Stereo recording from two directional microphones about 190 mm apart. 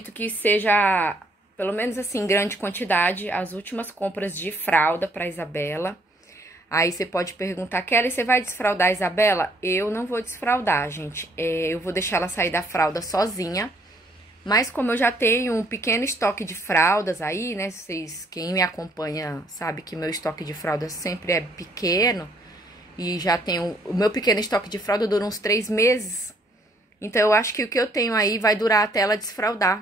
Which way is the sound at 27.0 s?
15° left (ahead or behind).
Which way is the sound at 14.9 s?
10° left (ahead or behind).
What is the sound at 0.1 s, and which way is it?
A woman's voice, 10° left (ahead or behind).